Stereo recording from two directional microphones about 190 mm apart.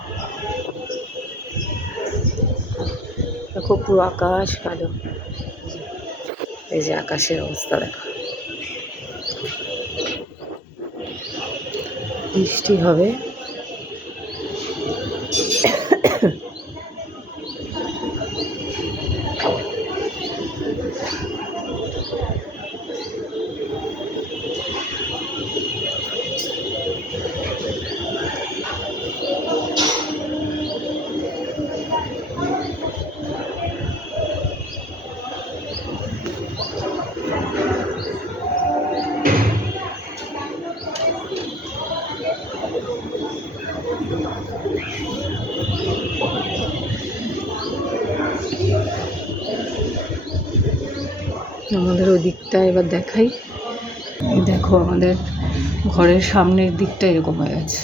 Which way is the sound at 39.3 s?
50° right (ahead or behind).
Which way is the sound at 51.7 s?
Centre (ahead or behind).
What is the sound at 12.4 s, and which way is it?
Speech, 10° right (ahead or behind).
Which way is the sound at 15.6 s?
20° right (ahead or behind).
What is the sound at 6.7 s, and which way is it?
Speech, 10° left (ahead or behind).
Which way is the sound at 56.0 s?
Centre (ahead or behind).